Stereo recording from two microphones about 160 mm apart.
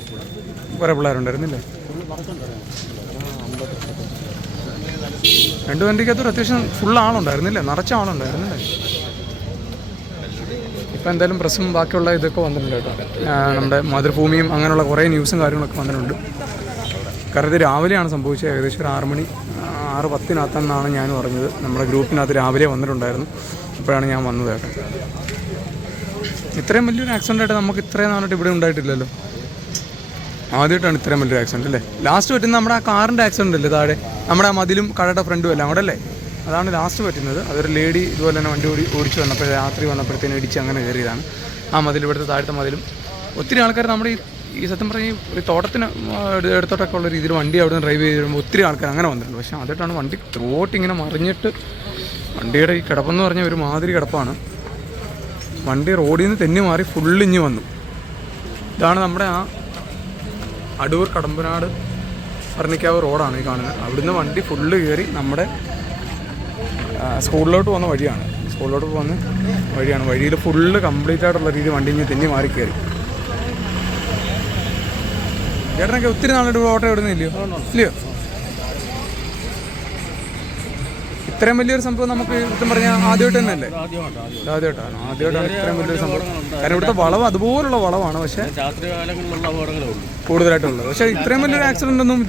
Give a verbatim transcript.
കുറേ പിള്ളേരുണ്ടായിരുന്നില്ലേ? രണ്ട് വണ്ടിക്കകത്തൊരു അത്യാവശ്യം ഫുൾ ആളുണ്ടായിരുന്നില്ലേ? നിറച്ച ആളുണ്ടായിരുന്നില്ലേ? ഇപ്പം എന്തായാലും പ്രസ്സും ബാക്കിയുള്ള ഇതൊക്കെ വന്നിട്ടുണ്ട് കേട്ടോ. നമ്മുടെ മാതൃഭൂമിയും അങ്ങനെയുള്ള കുറേ ന്യൂസും കാര്യങ്ങളൊക്കെ വന്നിട്ടുണ്ട്. കാരണം ഇത് രാവിലെയാണ് സംഭവിച്ചത്. ഏകദേശം ഒരു ആറ് മണി ആറ് പത്തിനകത്തെന്നാണ് ഞാനും അറിഞ്ഞത്. നമ്മുടെ ഗ്രൂപ്പിനകത്ത് രാവിലെ വന്നിട്ടുണ്ടായിരുന്നു. ഇപ്പോഴാണ് ഞാൻ വന്നത് കേട്ടോ. ഇത്രയും വലിയൊരു ആക്സിഡൻ്റ് ആയിട്ട് നമുക്ക് ഇത്രയും നാളായിട്ട് ഇവിടെ ഉണ്ടായിട്ടില്ലല്ലോ. ആദ്യമായിട്ടാണ് ഇത്രയും വലിയൊരു ആക്സിഡൻറ്റ് അല്ലേ? ലാസ്റ്റ് പറ്റുന്ന നമ്മുടെ ആ കാറിൻ്റെ ആക്സിഡൻ്റ് അല്ലേ താഴെ, നമ്മുടെ ആ മതിലും കടയുടെ ഫ്രണ്ടും എല്ലാം അവിടെ അല്ലേ? അതാണ് ലാസ്റ്റ് പറ്റുന്നത്. അതൊരു ലേഡി ഇതുപോലെ തന്നെ വണ്ടി ഓടി ഓടിച്ച് വന്നപ്പോൾ രാത്രി വന്നപ്പോഴത്തേനും ഇടിച്ച് അങ്ങനെ കയറിയതാണ് ആ മതിൽ. ഇവിടുത്തെ താഴത്തെ മതിലും ഒത്തിരി ആൾക്കാർ നമ്മുടെ ഈ ഈ സത്യം പറഞ്ഞാൽ ഈ തോട്ടത്തിന് എടുത്തോട്ടൊക്കെ ഉള്ള രീതിയിൽ വണ്ടി അവിടെ നിന്ന് ഡ്രൈവ് ചെയ്ത് വരുമ്പോൾ ഒത്തിരി ആൾക്കാർ അങ്ങനെ വന്നിട്ടുണ്ട്. പക്ഷേ അതായിട്ടാണ് വണ്ടി ത്രോട്ട് ഇങ്ങനെ മറിഞ്ഞിട്ട് വണ്ടിയുടെ ഈ കിടപ്പെന്ന് പറഞ്ഞാൽ ഒരു മാതിരി കിടപ്പാണ്. വണ്ടി റോഡിൽ നിന്ന് തെന്നി മാറി ഫുള്ളിഞ്ഞ് വന്നു. ഇതാണ് നമ്മുടെ ആ അടൂർ കടമ്പനാട് പറണിക്കാവ് റോഡാണ് ഈ കാണുന്നത്. അവിടുന്ന് വണ്ടി ഫുള്ള് കയറി നമ്മുടെ സ്കൂളിലോട്ട് പോകുന്ന വഴിയാണ്. സ്കൂളിലോട്ട് പോകുന്ന വഴിയാണ്. വഴിയിൽ ഫുള്ള് കംപ്ലീറ്റ് ആയിട്ടുള്ള രീതി വണ്ടി ഇങ്ങനെ തെന്നി മാറി കയറി. ചേട്ടനൊക്കെ ഒത്തിരി നാളായിട്ട് ഓട്ടോ ഇടുന്നില്ലയോ? ഇല്ലയോ? ഇത്രയും വലിയൊരു സംഭവം നമുക്ക് സത്യം പറഞ്ഞാൽ ആദ്യമായിട്ട് തന്നെ അല്ലേ? ആദ്യമായിട്ടാണ് ആദ്യമായിട്ടാണ് ഇത്രയും വലിയൊരു സംഭവം. കാരണം ഇവിടുത്തെ വളവ് അതുപോലുള്ള വളവാണ്, പക്ഷേ കൂടുതലായിട്ടുള്ളത്. പക്ഷേ ഇത്രയും വലിയൊരു ആക്സിഡൻ്റ് ഒന്നും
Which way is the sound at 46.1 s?
5° right (ahead or behind).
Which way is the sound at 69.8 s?
5° right (ahead or behind).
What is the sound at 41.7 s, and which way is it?
Speech, centre (ahead or behind).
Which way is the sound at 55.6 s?
10° right (ahead or behind).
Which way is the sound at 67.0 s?
10° left (ahead or behind).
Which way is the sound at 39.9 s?
20° left (ahead or behind).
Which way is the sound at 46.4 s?
10° left (ahead or behind).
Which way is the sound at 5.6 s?
10° left (ahead or behind).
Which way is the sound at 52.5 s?
5° left (ahead or behind).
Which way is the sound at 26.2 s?
5° left (ahead or behind).